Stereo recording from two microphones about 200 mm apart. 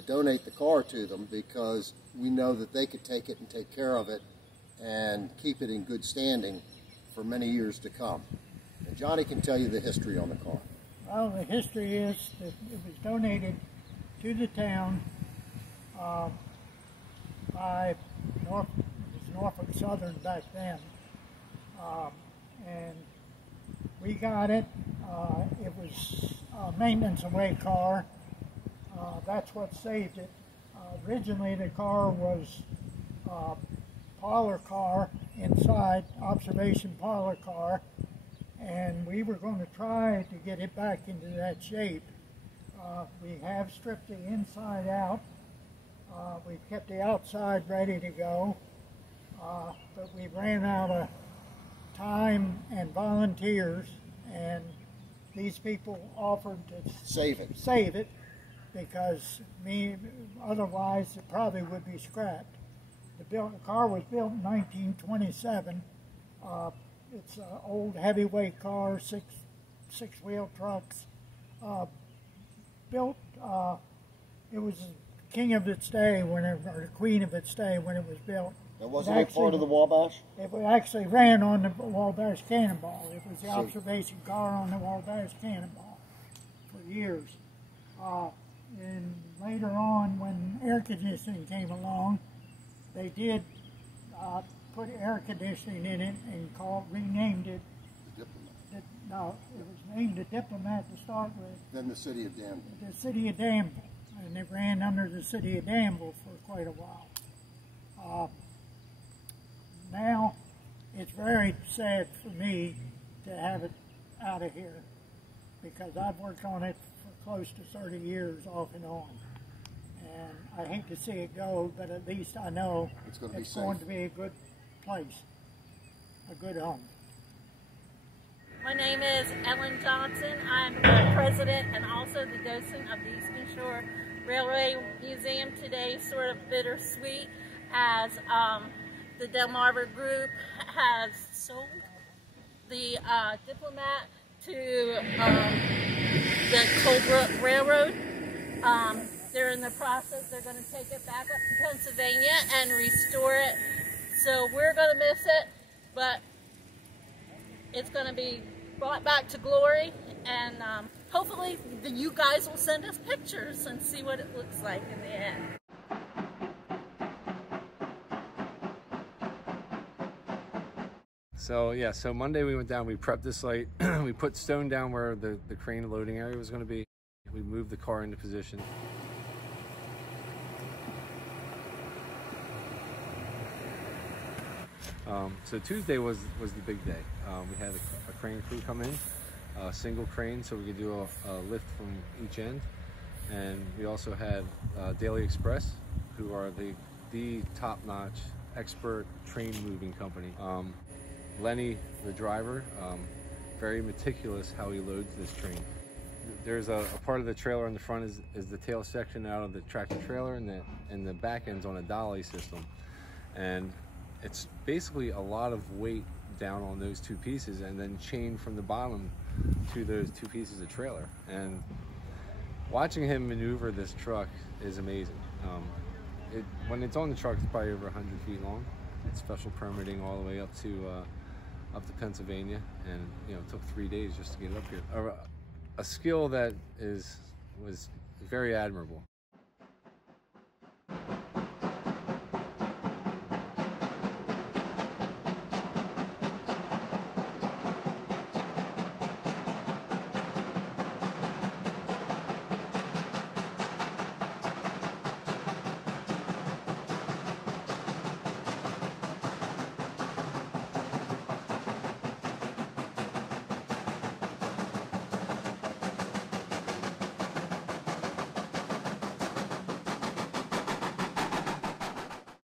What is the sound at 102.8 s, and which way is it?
Speech, 10° left (ahead or behind).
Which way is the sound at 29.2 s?
5° left (ahead or behind).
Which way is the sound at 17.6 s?
5° left (ahead or behind).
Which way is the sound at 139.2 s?
5° right (ahead or behind).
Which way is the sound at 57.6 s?
5° left (ahead or behind).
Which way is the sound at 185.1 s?
5° right (ahead or behind).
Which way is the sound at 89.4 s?
10° left (ahead or behind).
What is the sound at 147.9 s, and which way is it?
Vehicle, 45° right (ahead or behind).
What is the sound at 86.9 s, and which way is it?
Speech, 10° left (ahead or behind).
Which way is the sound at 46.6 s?
5° left (ahead or behind).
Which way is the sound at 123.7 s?
5° left (ahead or behind).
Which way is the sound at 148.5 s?
5° right (ahead or behind).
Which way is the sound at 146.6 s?
45° right (ahead or behind).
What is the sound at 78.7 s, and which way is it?
Speech, 35° right (ahead or behind).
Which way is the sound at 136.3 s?
10° right (ahead or behind).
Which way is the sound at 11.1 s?
10° left (ahead or behind).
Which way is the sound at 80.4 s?
5° left (ahead or behind).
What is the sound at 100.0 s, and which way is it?
Speech, 10° left (ahead or behind).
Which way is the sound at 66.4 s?
5° left (ahead or behind).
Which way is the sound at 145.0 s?
40° right (ahead or behind).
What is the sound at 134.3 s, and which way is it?
Speech, 10° right (ahead or behind).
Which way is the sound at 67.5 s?
5° left (ahead or behind).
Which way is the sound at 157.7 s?
Centre (ahead or behind).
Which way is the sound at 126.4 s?
10° left (ahead or behind).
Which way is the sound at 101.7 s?
20° right (ahead or behind).